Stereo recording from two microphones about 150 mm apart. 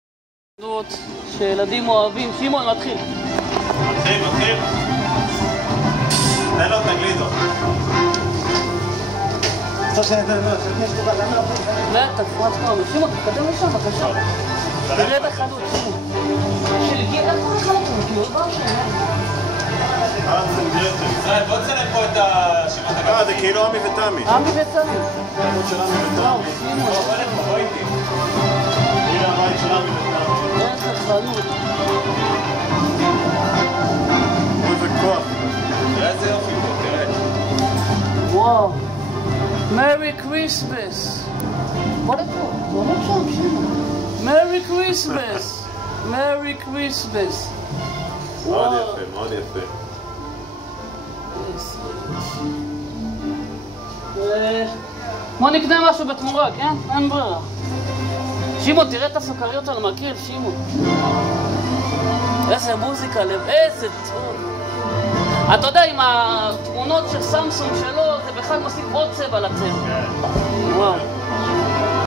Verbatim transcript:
שילדים אוהבים. שמעון, מתחיל. מתחיל, מתחיל. תן לו תגלידו. רוצה שניתן לו, יש לך למה לא יכול לך? לא, תפרץ כבר. שמעון, תתקדם לשם, בבקשה. תראה את החנות, שמעון. שלגיע, איך הוא לחנות? הוא כאילו בא ישראל, בוא תצלם פה את השמות הגדולים. אה, זה כאילו עמי ותמי. עמי ותמי. החנות של עמי ותמי. בוא איתי. הנה הבית של עמי ותמי. איזה חנות. איזה כוח. תראה איזה יופי פה, תראה. וואו. מרי קריסמס. בוא לפה, בוא לפה, שם. מרי קריסמס. מרי קריסמס. מאוד יפה, מאוד יפה. בוא נקנה משהו בתמורה, כן? אין ברירה. שמעון, תראה את הסוכריות על המקל, שמעון. איזה מוזיקה, איזה טוב. אתה יודע, עם התמונות של סמסונג שלו, זה בכלל מוסיף עוד צבע לצבע. וואו.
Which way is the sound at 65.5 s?
10° right (ahead or behind).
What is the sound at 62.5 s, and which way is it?
Speech, 10° right (ahead or behind).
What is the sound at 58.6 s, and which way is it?
Speech, 15° right (ahead or behind).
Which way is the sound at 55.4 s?
10° right (ahead or behind).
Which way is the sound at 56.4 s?
20° left (ahead or behind).